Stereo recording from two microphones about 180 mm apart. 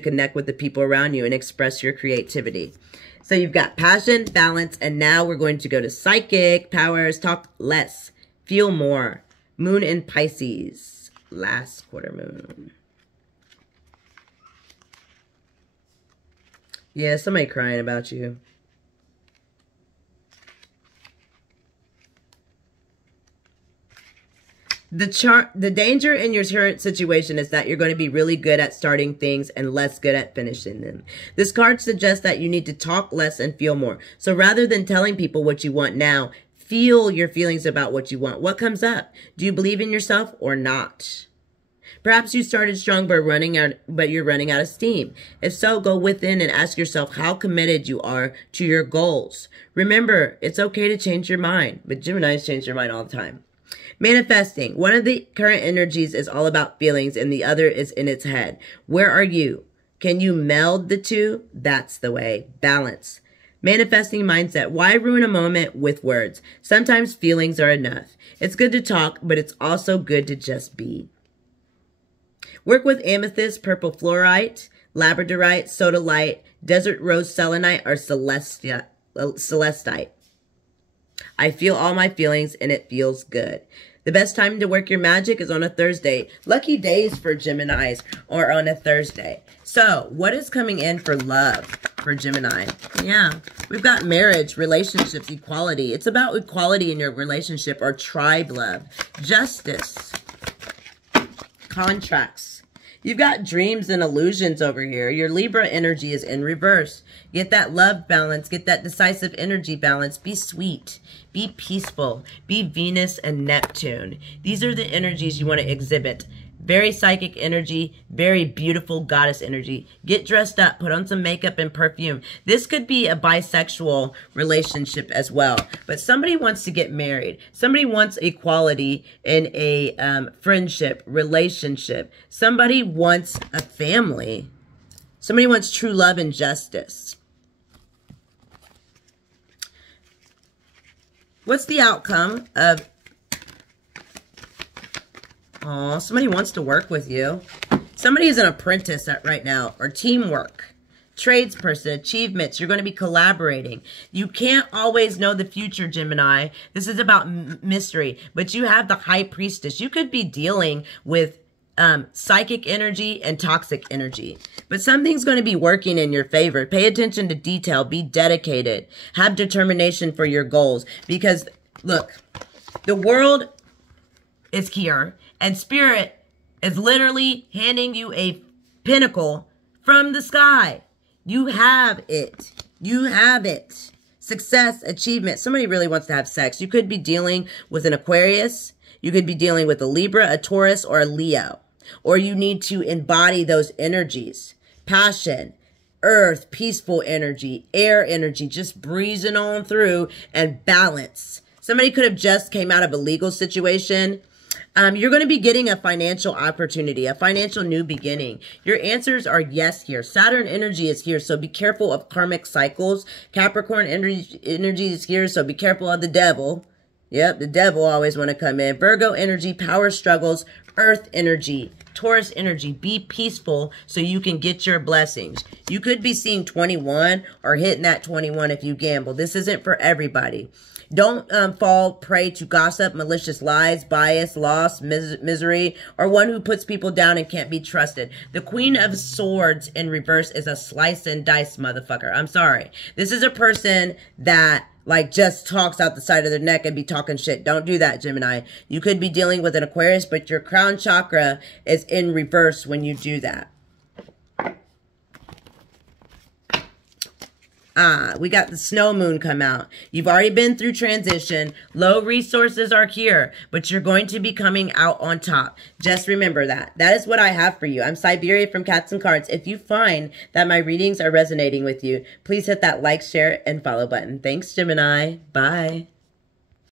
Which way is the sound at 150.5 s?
30° left (ahead or behind).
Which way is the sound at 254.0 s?
5° right (ahead or behind).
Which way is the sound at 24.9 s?
25° left (ahead or behind).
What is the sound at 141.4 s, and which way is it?
Speech, 30° left (ahead or behind).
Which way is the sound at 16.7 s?
25° left (ahead or behind).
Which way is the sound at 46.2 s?
25° left (ahead or behind).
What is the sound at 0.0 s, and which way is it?
Speech, 25° left (ahead or behind).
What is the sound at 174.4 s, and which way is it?
Speech, 40° left (ahead or behind).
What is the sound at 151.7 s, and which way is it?
Speech, 35° left (ahead or behind).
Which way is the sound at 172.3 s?
20° right (ahead or behind).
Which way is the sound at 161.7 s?
35° left (ahead or behind).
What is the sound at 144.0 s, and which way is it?
Shuffling cards, 5° left (ahead or behind).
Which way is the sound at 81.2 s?
25° left (ahead or behind).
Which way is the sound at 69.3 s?
25° left (ahead or behind).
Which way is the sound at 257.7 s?
25° left (ahead or behind).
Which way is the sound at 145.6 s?
25° left (ahead or behind).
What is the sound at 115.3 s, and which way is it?
Speech, 35° left (ahead or behind).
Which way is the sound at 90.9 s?
10° left (ahead or behind).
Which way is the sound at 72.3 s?
20° left (ahead or behind).